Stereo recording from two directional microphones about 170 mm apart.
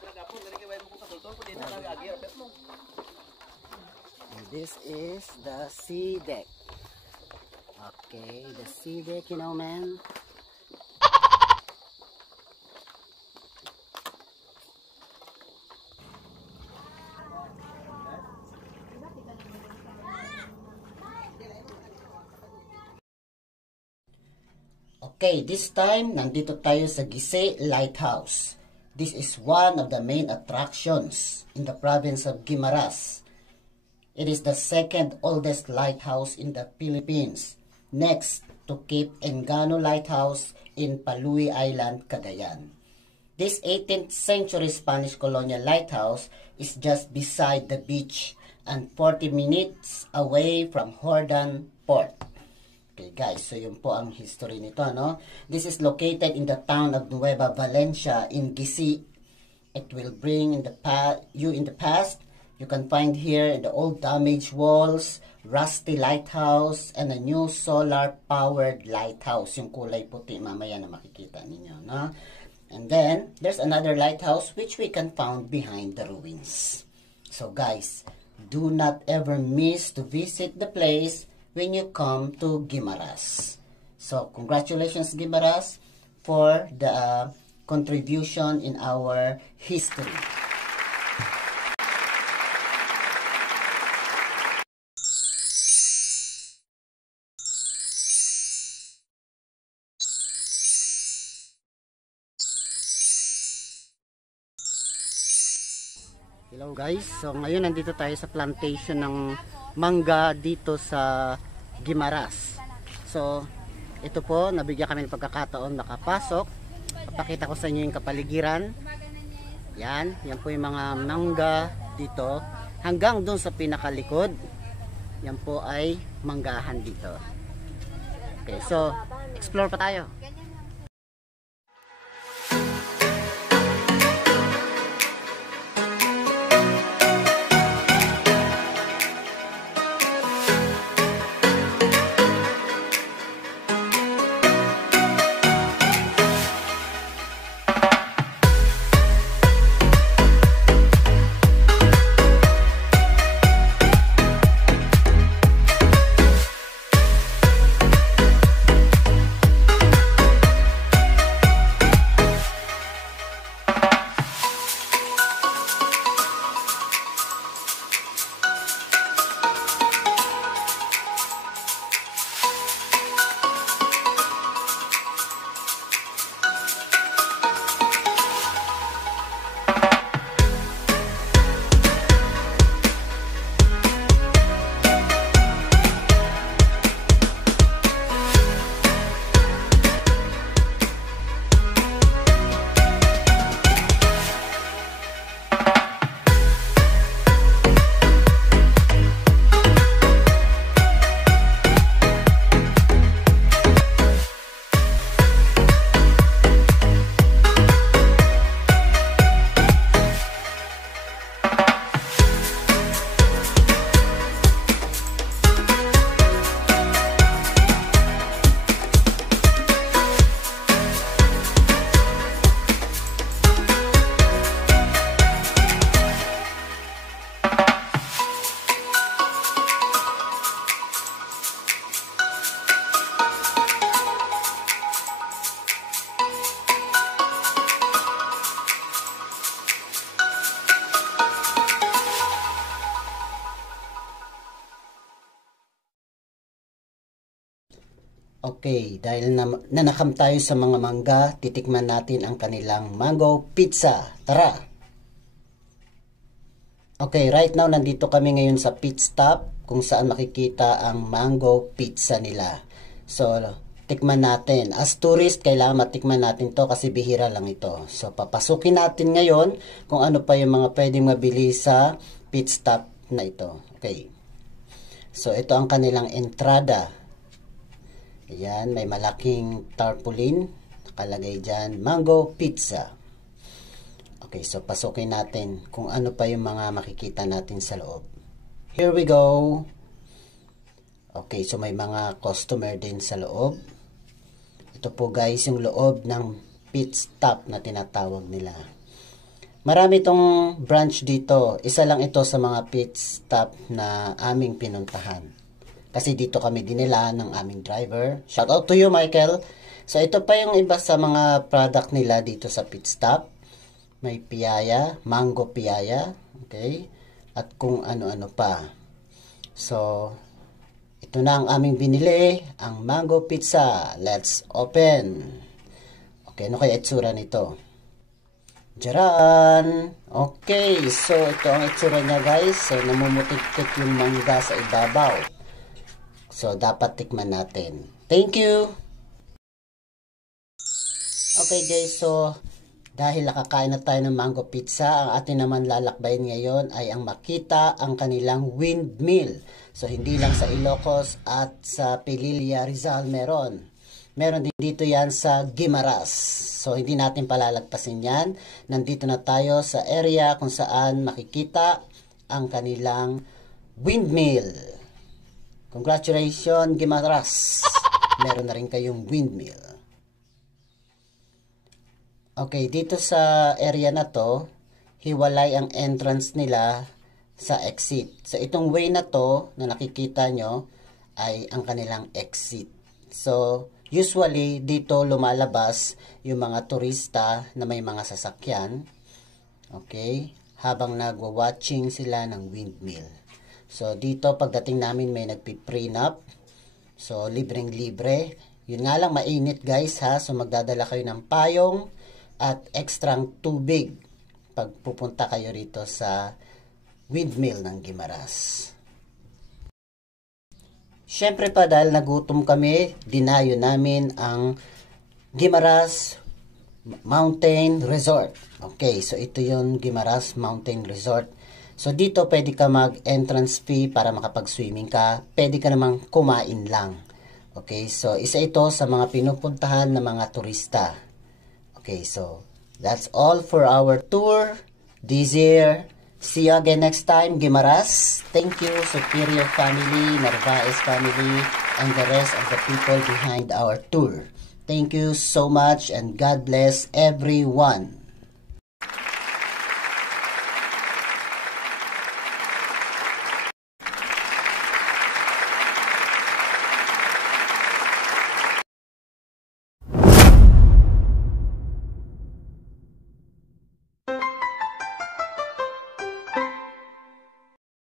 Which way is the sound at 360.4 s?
30° left (ahead or behind).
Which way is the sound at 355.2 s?
35° left (ahead or behind).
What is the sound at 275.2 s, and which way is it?
Speech, 35° left (ahead or behind).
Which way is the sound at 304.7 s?
35° left (ahead or behind).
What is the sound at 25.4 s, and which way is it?
Speech, 35° left (ahead or behind).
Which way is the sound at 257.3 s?
35° left (ahead or behind).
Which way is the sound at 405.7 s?
30° left (ahead or behind).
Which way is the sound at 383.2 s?
25° left (ahead or behind).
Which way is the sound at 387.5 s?
35° left (ahead or behind).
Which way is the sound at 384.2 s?
35° left (ahead or behind).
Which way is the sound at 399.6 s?
30° left (ahead or behind).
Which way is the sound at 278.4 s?
35° left (ahead or behind).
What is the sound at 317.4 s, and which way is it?
Speech, 30° left (ahead or behind).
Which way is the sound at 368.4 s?
25° left (ahead or behind).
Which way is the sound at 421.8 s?
35° left (ahead or behind).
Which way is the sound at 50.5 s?
30° left (ahead or behind).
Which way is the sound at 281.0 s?
35° left (ahead or behind).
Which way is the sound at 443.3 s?
30° left (ahead or behind).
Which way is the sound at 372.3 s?
30° left (ahead or behind).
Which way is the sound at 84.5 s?
30° left (ahead or behind).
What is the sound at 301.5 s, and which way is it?
Speech, 30° left (ahead or behind).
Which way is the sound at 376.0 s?
35° left (ahead or behind).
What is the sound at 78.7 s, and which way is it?
A woman's voice, 30° left (ahead or behind).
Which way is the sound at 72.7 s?
30° left (ahead or behind).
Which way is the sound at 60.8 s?
35° left (ahead or behind).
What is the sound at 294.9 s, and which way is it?
Speech, 30° left (ahead or behind).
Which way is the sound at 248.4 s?
35° left (ahead or behind).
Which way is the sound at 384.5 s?
30° left (ahead or behind).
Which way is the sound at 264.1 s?
35° left (ahead or behind).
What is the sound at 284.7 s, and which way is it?
Speech, 35° left (ahead or behind).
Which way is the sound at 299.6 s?
40° left (ahead or behind).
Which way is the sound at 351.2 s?
35° left (ahead or behind).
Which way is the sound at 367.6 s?
Centre (ahead or behind).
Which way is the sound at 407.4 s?
35° left (ahead or behind).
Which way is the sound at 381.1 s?
30° left (ahead or behind).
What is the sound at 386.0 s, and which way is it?
Speech, 30° left (ahead or behind).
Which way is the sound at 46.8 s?
35° left (ahead or behind).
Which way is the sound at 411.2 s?
30° left (ahead or behind).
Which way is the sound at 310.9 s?
35° left (ahead or behind).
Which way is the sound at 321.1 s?
35° left (ahead or behind).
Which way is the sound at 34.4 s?
30° left (ahead or behind).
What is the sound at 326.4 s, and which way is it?
Speech, 30° left (ahead or behind).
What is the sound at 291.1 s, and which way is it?
Speech, 30° left (ahead or behind).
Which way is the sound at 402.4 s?
35° left (ahead or behind).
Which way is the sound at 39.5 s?
30° left (ahead or behind).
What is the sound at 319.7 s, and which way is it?
Speech, 30° left (ahead or behind).